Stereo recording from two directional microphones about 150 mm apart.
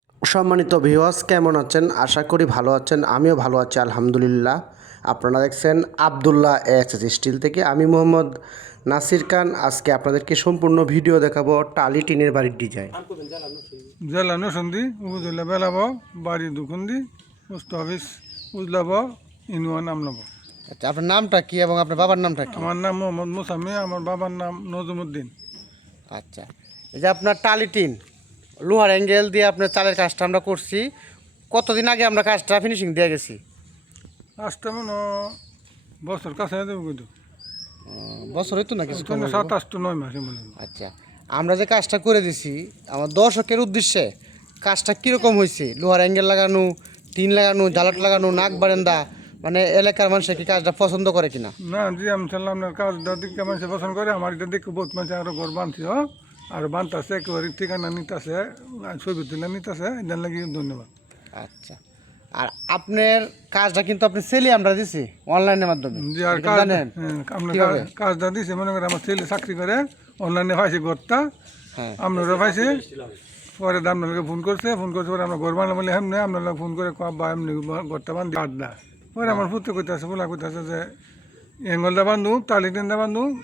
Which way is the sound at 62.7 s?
20° right (ahead or behind).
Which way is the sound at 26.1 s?
25° right (ahead or behind).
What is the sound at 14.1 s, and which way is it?
Speech, 15° left (ahead or behind).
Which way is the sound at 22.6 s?
15° left (ahead or behind).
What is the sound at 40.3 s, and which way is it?
Speech, 30° right (ahead or behind).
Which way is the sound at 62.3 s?
25° right (ahead or behind).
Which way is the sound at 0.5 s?
50° right (ahead or behind).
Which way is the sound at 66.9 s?
15° left (ahead or behind).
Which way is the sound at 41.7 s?
25° right (ahead or behind).